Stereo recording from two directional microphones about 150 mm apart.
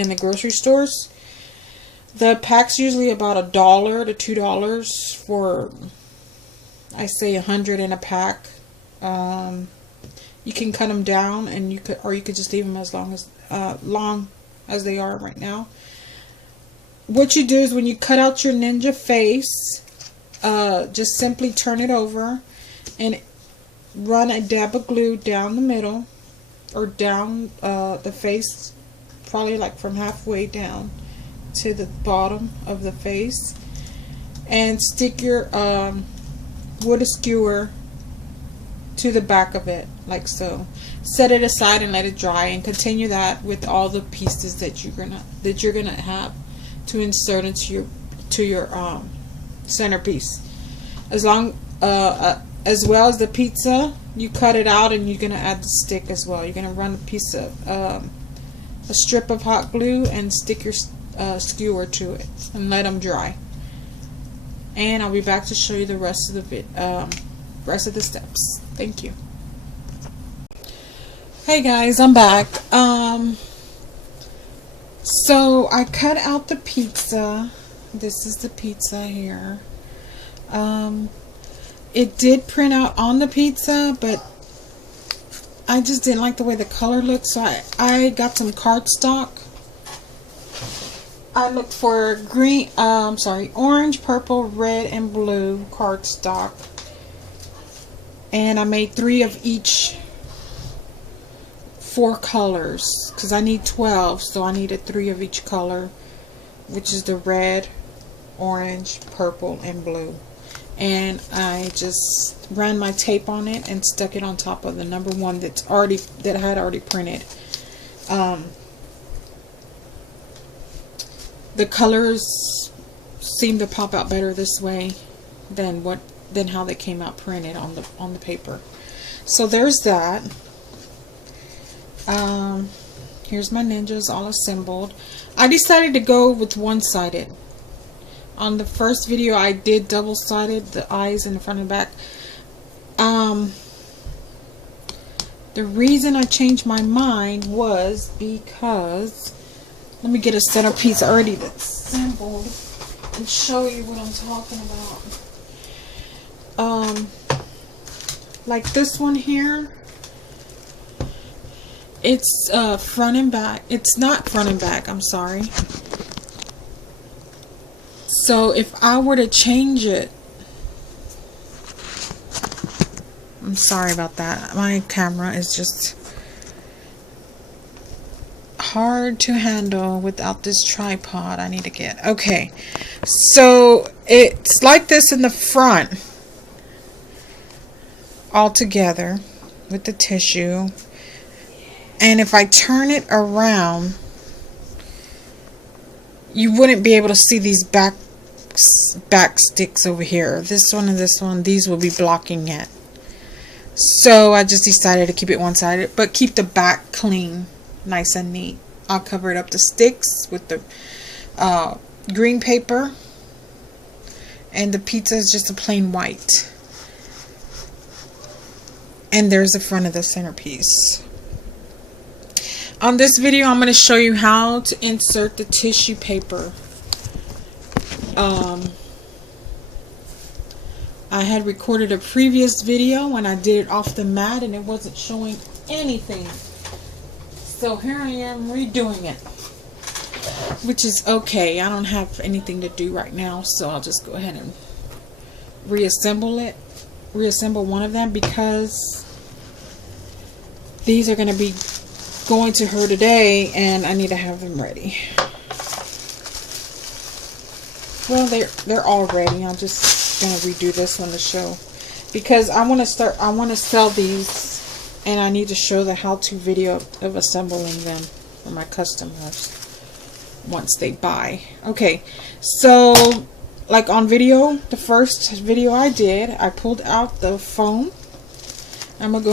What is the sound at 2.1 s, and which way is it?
Speech, 45° left (ahead or behind).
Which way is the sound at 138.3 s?
50° left (ahead or behind).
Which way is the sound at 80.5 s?
50° left (ahead or behind).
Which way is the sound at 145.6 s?
50° left (ahead or behind).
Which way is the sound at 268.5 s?
45° left (ahead or behind).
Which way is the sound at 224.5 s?
30° left (ahead or behind).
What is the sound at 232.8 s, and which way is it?
Speech, 50° left (ahead or behind).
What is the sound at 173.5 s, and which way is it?
Speech, 10° left (ahead or behind).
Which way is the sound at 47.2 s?
50° left (ahead or behind).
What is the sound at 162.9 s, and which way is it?
Speech, 45° left (ahead or behind).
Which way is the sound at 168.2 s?
40° left (ahead or behind).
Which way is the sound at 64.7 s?
50° left (ahead or behind).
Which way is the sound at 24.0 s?
45° left (ahead or behind).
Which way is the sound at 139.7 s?
50° left (ahead or behind).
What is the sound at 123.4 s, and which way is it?
A woman's voice, 50° left (ahead or behind).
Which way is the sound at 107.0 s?
45° left (ahead or behind).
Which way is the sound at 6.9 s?
45° left (ahead or behind).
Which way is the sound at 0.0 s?
50° left (ahead or behind).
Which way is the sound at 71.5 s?
45° left (ahead or behind).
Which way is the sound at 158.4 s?
45° left (ahead or behind).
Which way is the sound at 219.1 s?
10° right (ahead or behind).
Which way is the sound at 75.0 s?
45° left (ahead or behind).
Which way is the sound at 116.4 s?
50° left (ahead or behind).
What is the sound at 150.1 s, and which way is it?
Speech, 45° left (ahead or behind).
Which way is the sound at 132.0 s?
50° left (ahead or behind).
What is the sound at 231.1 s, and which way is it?
Speech, 45° left (ahead or behind).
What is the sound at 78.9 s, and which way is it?
Speech, 50° left (ahead or behind).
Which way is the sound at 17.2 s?
45° left (ahead or behind).